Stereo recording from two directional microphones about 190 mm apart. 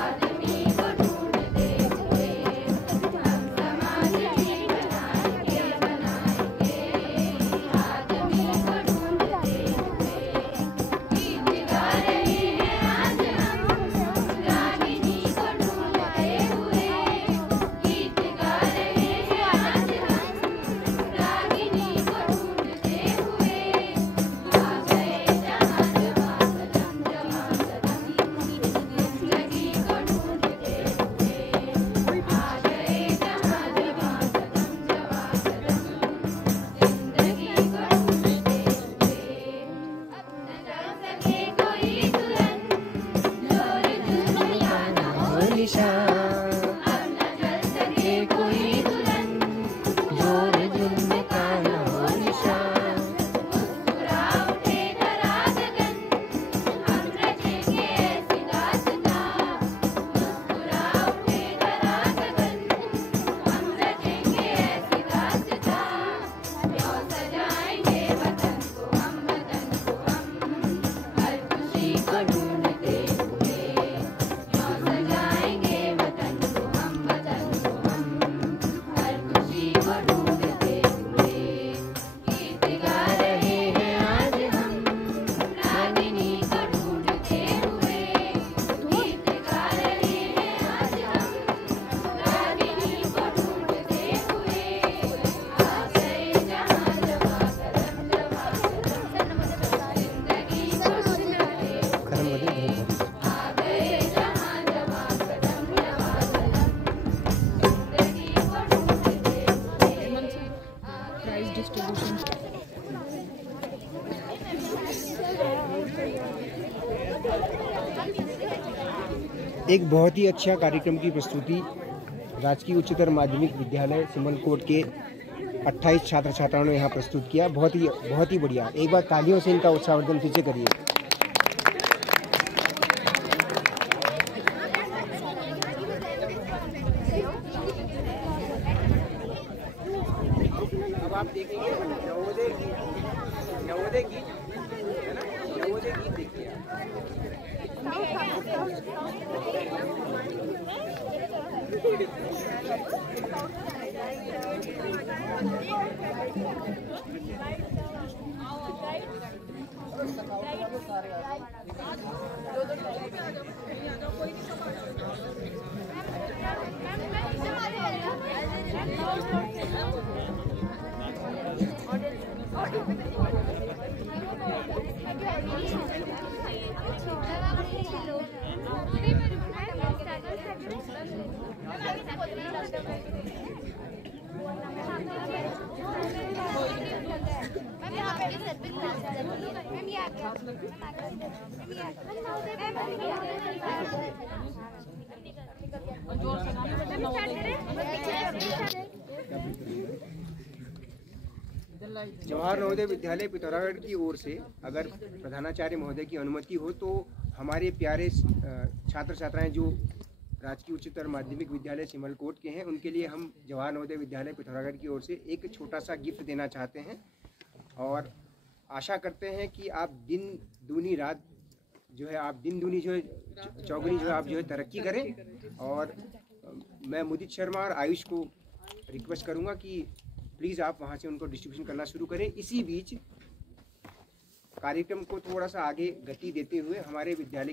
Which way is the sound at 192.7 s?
15° left (ahead or behind).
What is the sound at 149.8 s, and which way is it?
Chatter, 65° right (ahead or behind).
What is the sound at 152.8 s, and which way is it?
Chatter, 15° right (ahead or behind).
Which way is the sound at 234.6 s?
5° right (ahead or behind).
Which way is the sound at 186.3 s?
Centre (ahead or behind).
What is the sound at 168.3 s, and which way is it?
Music, 15° left (ahead or behind).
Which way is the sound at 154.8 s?
60° right (ahead or behind).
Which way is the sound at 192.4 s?
Centre (ahead or behind).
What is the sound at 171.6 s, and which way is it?
Music, 55° right (ahead or behind).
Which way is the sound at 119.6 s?
40° left (ahead or behind).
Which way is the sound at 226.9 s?
5° right (ahead or behind).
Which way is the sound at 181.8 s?
5° left (ahead or behind).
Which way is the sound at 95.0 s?
15° right (ahead or behind).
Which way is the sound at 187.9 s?
Centre (ahead or behind).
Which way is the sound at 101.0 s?
15° right (ahead or behind).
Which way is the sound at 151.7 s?
60° right (ahead or behind).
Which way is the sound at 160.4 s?
10° right (ahead or behind).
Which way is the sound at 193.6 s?
Centre (ahead or behind).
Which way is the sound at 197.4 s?
5° right (ahead or behind).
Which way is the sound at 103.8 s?
Centre (ahead or behind).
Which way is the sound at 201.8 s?
20° right (ahead or behind).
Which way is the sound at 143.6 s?
Centre (ahead or behind).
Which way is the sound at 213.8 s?
5° right (ahead or behind).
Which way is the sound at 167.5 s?
Centre (ahead or behind).